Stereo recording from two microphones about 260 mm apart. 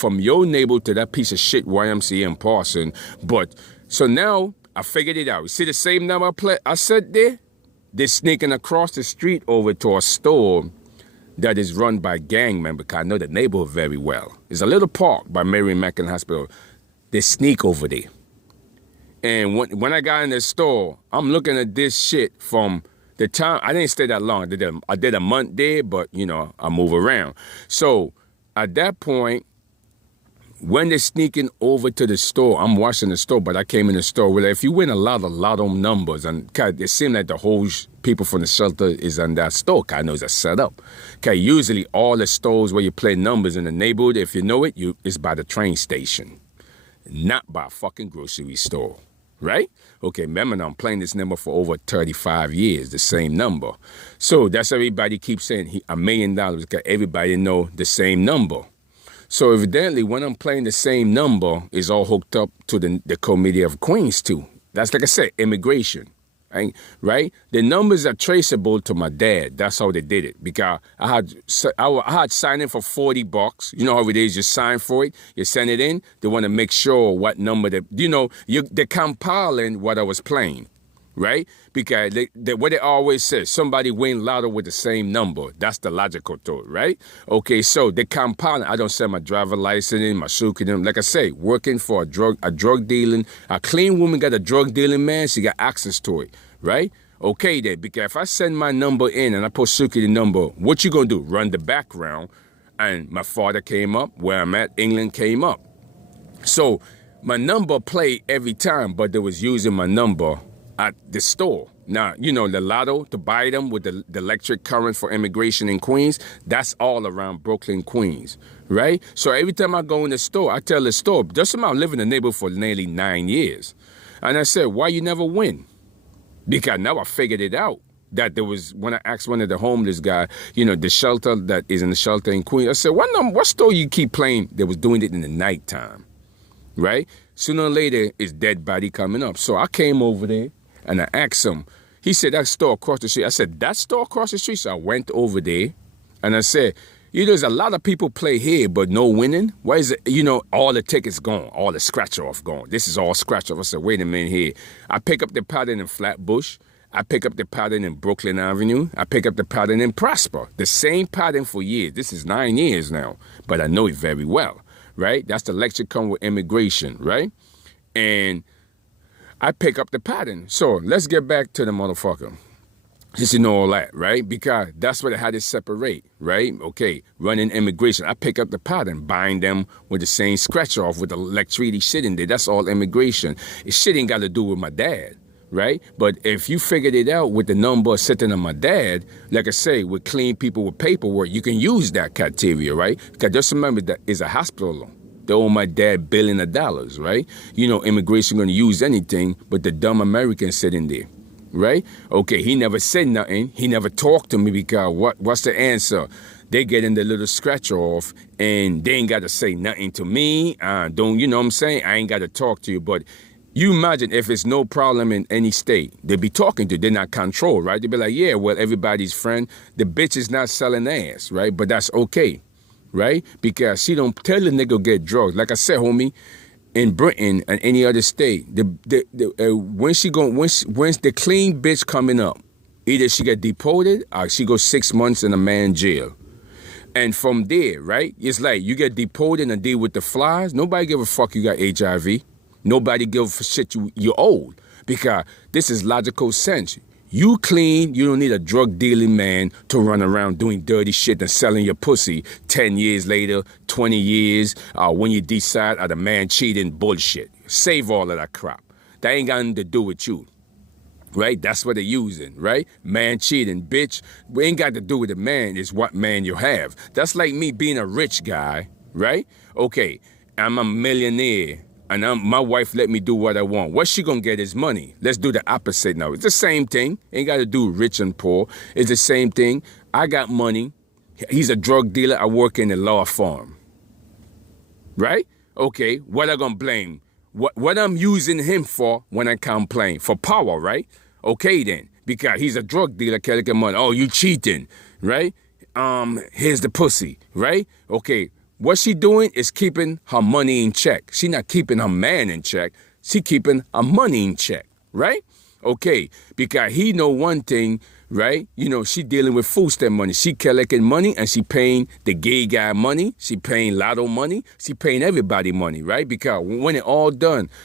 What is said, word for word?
from your neighborhood to that piece of shit Y M C A in Parson. But, so now, I figured it out. You see the same number I, play, I said there? They're sneaking across the street over to a store that is run by gang members, because I know the neighborhood very well. It's a little park by Mary Mackin Hospital. They sneak over there. And when, when I got in the store, I'm looking at this shit from the time, I didn't stay that long. I did a, I did a month there, but, you know, I move around. So, at that point, when they're sneaking over to the store, I'm watching the store, but I came in the store with, if you win a lot of lotto numbers, and it seemed like the whole sh- people from the shelter is in that store, because I know it's a setup. Okay, usually all the stores where you play numbers in the neighborhood, if you know it, you it's by the train station, not by a fucking grocery store, right? Okay, remember now, I'm playing this number for over thirty-five years, the same number. So that's everybody keeps saying he, a million dollars, because everybody know the same number. So evidently, when I'm playing the same number, it's all hooked up to the, the Committee of Queens too. That's like I said, immigration, right? right? The numbers are traceable to my dad. That's how they did it. Because I had I, I had signed in for forty bucks. You know how it is, you sign for it, you send it in. They want to make sure what number, they, you know, you, they're compiling what I was playing, right? Because they, they, what they always say, somebody win lotto with the same number. That's the logical thought, right? Okay, so they compound. I don't send my driver license in, my suitcase in. Like I say, working for a drug, a drug dealing, a clean woman got a drug dealing man, she got access to it, right? Okay then, because if I send my number in and I put suitcase number, what you gonna do? Run the background, and my father came up, where I'm at, England came up. So my number played every time, but they was using my number at the store. Now, you know, the lotto, to buy them with the, the electric current for immigration in Queens, that's all around Brooklyn, Queens, right? So every time I go in the store, I tell the store, just about living in the neighborhood for nearly nine years. And I said, why you never win? Because now I figured it out. That there was, when I asked one of the homeless guy, you know, the shelter that is in the shelter in Queens, I said, what, number, what store you keep playing? They was doing it in the nighttime, right? Sooner or later, it's dead body coming up. So I came over there, and I asked him, he said, that store across the street. I said, that store across the street? So I went over there and I said, you know, there's a lot of people play here, but no winning. Why is it, you know, all the tickets gone, all the scratch off gone. This is all scratch off. I said, wait a minute here. I pick up the pattern in Flatbush. I pick up the pattern in Brooklyn Avenue. I pick up the pattern in Prosper. The same pattern for years. This is nine years now, but I know it very well, right? That's the lecture come with immigration, right? And I pick up the pattern. So let's get back to the motherfucker. Just to know all that, right? Because that's what I had to separate, right? Okay, running immigration. I pick up the pattern, buying them with the same scratch off with the electricity shit in there. That's all immigration. It shit ain't got to do with my dad, right? But if you figured it out with the number sitting on my dad, like I say, with clean people with paperwork, you can use that criteria, right? Because just remember that it's a hospital loan. They owe my dad billion of dollars, right? You know, immigration going to use anything, but the dumb Americans sitting there. Right? Okay, he never said nothing. He never talked to me because what? What's the answer? They get in the little scratch off and they ain't got to say nothing to me. Uh, don't, you know what I'm saying? I ain't got to talk to you. But you imagine if it's no problem in any state, they'd be talking to you. They're not controlled, right? They'd be like, yeah, well, everybody's friend. The bitch is not selling ass, right? But that's okay, right? Because she don't tell the nigga get drugs. Like I said, homie, in Britain and any other state, the, the, the uh, when she go, when she, when's the clean bitch coming up, either she get deported or she goes six months in a man jail. And from there, right, it's like you get deported and deal with the flies. Nobody give a fuck you got H I V. Nobody give a shit you, you're old. Because this is logical sense. You clean, you don't need a drug dealing man to run around doing dirty shit and selling your pussy ten years later, twenty years, uh, when you decide, are the man cheating, bullshit. Save all of that crap. That ain't got nothing to do with you, right? That's what they're using, right? Man cheating, bitch. We ain't got to do with the man, it's what man you have. That's like me being a rich guy, right? Okay, I'm a millionaire. And I'm, my wife let me do what I want. What she gonna get is money. Let's do the opposite now. It's the same thing. Ain't got to do rich and poor. It's the same thing. I got money. He's a drug dealer. I work in a law firm. Right? Okay, what I gonna blame? What, what I'm using him for when I complain? For power, right? Okay then. Because he's a drug dealer, collecting money. Oh, you cheating, right? Um, here's the pussy, right? Okay. What she doing is keeping her money in check. She not keeping her man in check. She keeping her money in check, right? Okay, because he know one thing, right? You know, she dealing with food stamp money. She collecting money and she paying the gay guy money. She paying lotto money. She paying everybody money, right? Because when it all done,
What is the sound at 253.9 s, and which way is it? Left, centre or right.
Speech, right.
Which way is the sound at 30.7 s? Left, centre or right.
Centre.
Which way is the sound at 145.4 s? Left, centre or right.
Right.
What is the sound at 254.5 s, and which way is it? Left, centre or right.
Speech, centre.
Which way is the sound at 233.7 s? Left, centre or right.
Centre.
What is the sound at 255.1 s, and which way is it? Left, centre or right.
Speech, right.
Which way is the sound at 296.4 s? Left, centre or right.
Centre.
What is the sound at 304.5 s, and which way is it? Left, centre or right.
Speech, centre.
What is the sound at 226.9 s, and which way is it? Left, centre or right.
Speech, centre.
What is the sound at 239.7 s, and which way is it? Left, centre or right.
Speech, centre.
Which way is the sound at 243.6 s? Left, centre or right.
Right.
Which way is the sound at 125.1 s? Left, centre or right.
Right.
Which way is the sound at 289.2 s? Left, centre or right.
Centre.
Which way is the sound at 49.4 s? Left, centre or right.
Centre.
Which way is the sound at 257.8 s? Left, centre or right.
Right.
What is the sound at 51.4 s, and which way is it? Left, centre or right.
Speech, right.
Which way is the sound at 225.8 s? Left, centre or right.
Right.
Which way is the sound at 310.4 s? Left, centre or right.
Centre.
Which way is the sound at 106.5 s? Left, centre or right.
Right.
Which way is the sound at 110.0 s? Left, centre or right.
Right.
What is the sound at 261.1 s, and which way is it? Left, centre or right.
Speech, centre.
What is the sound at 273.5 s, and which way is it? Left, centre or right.
Speech, right.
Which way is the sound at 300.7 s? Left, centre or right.
Centre.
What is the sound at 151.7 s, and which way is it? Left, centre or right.
Speech, centre.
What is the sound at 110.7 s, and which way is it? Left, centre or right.
Speech, centre.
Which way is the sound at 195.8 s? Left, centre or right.
Centre.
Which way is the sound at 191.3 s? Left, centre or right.
Right.